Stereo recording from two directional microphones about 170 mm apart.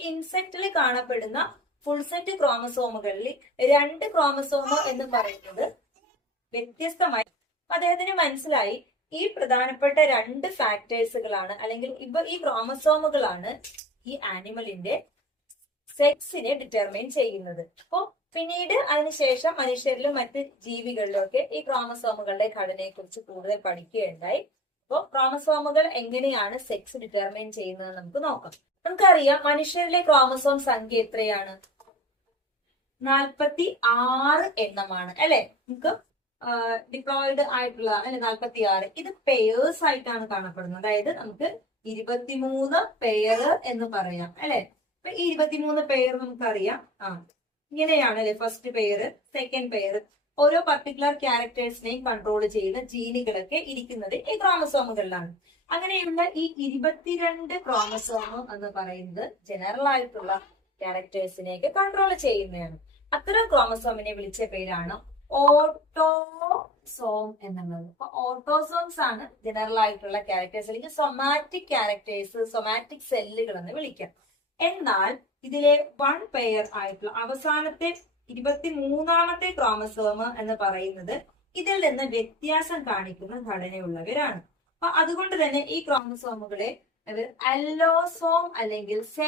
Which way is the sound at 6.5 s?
25° left (ahead or behind).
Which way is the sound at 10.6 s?
25° left (ahead or behind).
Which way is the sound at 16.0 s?
25° left (ahead or behind).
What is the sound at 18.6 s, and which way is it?
A woman's voice, 25° left (ahead or behind).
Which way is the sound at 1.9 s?
30° left (ahead or behind).